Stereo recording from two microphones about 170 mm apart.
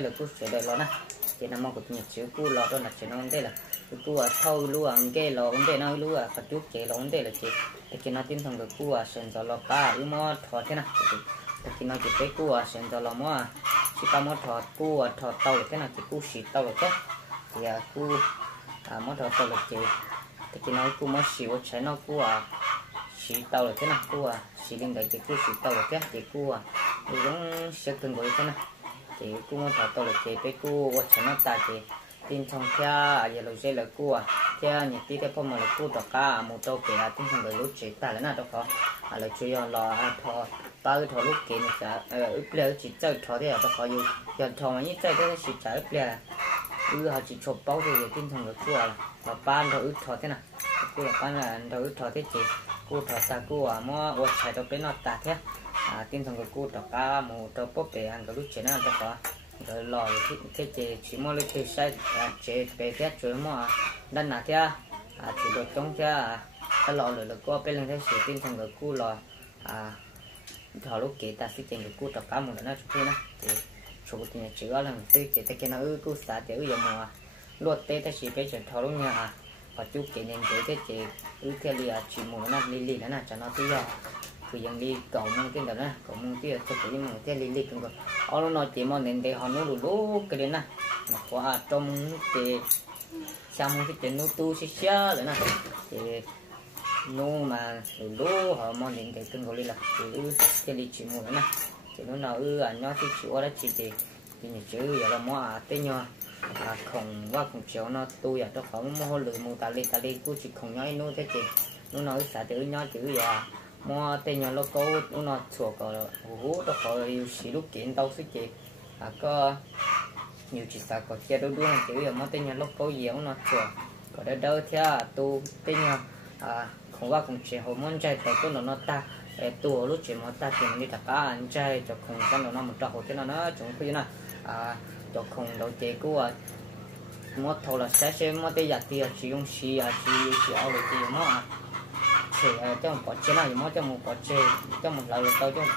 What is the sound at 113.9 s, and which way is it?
Speech, 10° right (ahead or behind).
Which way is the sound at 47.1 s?
10° right (ahead or behind).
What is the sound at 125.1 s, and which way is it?
Speech, 10° right (ahead or behind).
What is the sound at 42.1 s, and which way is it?
Speech, 10° right (ahead or behind).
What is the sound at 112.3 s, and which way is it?
Speech, 10° right (ahead or behind).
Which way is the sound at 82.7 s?
10° right (ahead or behind).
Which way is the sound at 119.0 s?
10° right (ahead or behind).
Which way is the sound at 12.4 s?
10° right (ahead or behind).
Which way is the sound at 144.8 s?
10° right (ahead or behind).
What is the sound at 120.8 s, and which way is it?
Speech, 10° right (ahead or behind).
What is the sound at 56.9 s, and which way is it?
Speech, 10° right (ahead or behind).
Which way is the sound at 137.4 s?
10° right (ahead or behind).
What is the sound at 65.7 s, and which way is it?
Speech, 10° right (ahead or behind).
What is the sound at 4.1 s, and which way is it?
Speech, 15° right (ahead or behind).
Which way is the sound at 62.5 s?
15° right (ahead or behind).